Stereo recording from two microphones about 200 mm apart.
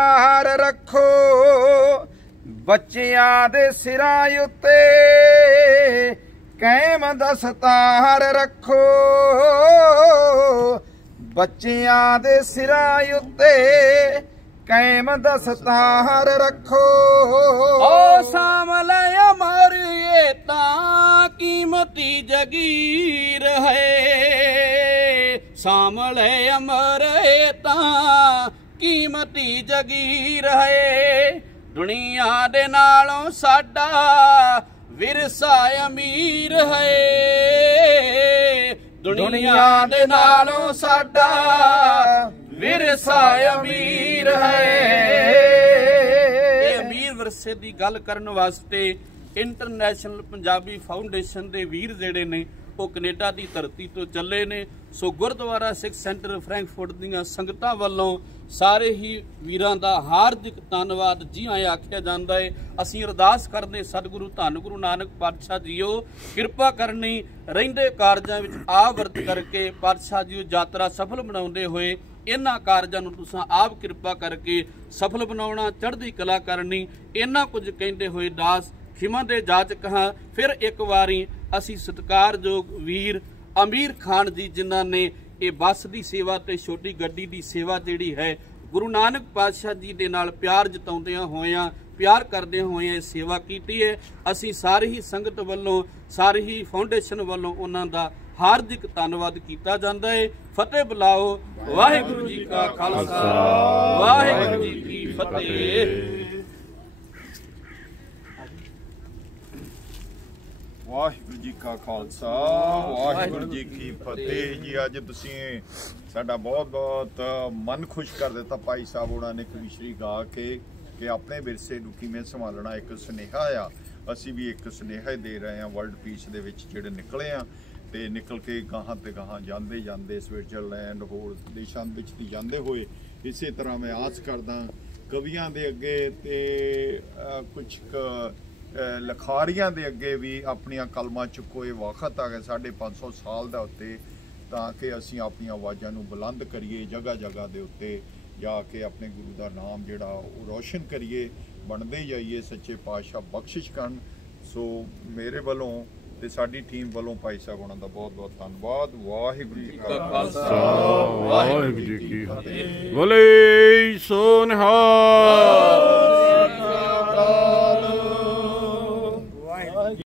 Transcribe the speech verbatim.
हार रखो बच्चियां दे सिरां उत्ते कायम दस्तार रखो बच्चियां दे सिरां उत्ते कायम दस्तार रखो। ओ सामले अमर ये तां कीमती जगीर है सामले अमर ये तां कीमती जगीर है दुनिया दे नालों साडा विरसा अमीर है दुनिया दे नालों साडा विरसा अमीर है। अमीर विरसे की गल करन वास्ते इंटरनेशनल पंजाबी फाउंडेशन के वीर जिहड़े ने वो कनेडा की धरती तो चले ने। सो गुरुद्वारा सिख सेंटर फ्रैंकफर्ट दीआं संगतां वल्लों सारे ही वीरां दा हार्दिक धन्नवाद जी आए आख्या जांदा है। असीं अरदास करदे सतगुरु धन गुरु नानक पातशाह जीओ किरपा करनी रहिंदे कारजां विच आवरत करके पातशाह जीओ यात्रा सफल बनाउंदे होए इन्हां कारजां नूं तुसां आप किरपा करके सफल बनाउणा चढ़दी कला करनी। इन्हां कुछ कहिंदे होए दास खिमा दे जाचक हां। फिर एक वारी असीं सत्कारयोग वीर अमीर खान जी जिन्हां ने ये बस की सेवा ते छोटी गड्डी की सेवा जिहड़ी है गुरु नानक पातशाह जी दे नाल प्यार जताउंदियां होइयां प्यार करदे होइयां सेवा कीती है। असीं सारी ही संगत वल्लों सारी ही फाउंडेशन वल्लों उन्हां दा हार्दिक धन्नवाद कीता जांदा है। फतेह बुलाओ वाहिगुरू जी का खालसा वाहिगुरू जी की फतेह। वाहिगुरू जी का खालसा वाहिगुरू जी की फतेह जी। अज तुसीं साडा बहुत बहुत मन खुश कर दिता भाई साहब उन्होंने ने कविशरी गा के कि अपने विरसे नूं किवें संभालना एक सुनेहा आ। असीं भी एक सुनेहा दे रहे हैं वर्ल्ड पीस दे विच जिहड़े निकले आ ते निकल के गाहां ते गाहां जांदे जांदे स्विट्जरलैंड होर देशां विच दी जांदे होए इसे तरह मैं आस करदा कवियां दे अगे ते कुछ लखारियां दे अगे भी अपनियां कलमां चुको। ये वक्त आ गया साढ़े पाँच सौ साल दा उत्ते ताकि असीं अपनियां आवाज़ां नूं बुलंद करिए जगह जगह दे उत्ते जाके अपने गुरु दा नाम जिहड़ा वो रोशन करिए बनते जाइए सच्चे पातशाह बख्शिश करन। सो मेरे वालों ते साडी टीम वालों भाई साहब उन्हां दा बहुत बहुत धन्नवाद। वाहिगुरू जी का खालसा वाहिगुरू जी की फतेह। बोले सो निहाल।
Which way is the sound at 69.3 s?
10° left (ahead or behind).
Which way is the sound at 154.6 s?
15° left (ahead or behind).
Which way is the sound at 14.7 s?
10° right (ahead or behind).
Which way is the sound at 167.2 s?
20° left (ahead or behind).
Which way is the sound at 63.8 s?
10° left (ahead or behind).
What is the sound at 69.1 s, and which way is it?
A man's voice, centre (ahead or behind).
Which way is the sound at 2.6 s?
5° right (ahead or behind).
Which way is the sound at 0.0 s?
5° right (ahead or behind).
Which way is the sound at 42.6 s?
5° left (ahead or behind).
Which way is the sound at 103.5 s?
20° left (ahead or behind).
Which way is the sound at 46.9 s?
15° left (ahead or behind).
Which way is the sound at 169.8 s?
20° right (ahead or behind).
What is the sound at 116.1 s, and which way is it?
Speech, centre (ahead or behind).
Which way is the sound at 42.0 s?
10° right (ahead or behind).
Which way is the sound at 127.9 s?
Centre (ahead or behind).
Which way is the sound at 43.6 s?
10° left (ahead or behind).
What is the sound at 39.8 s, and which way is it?
Chant, 30° left (ahead or behind).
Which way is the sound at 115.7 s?
15° right (ahead or behind).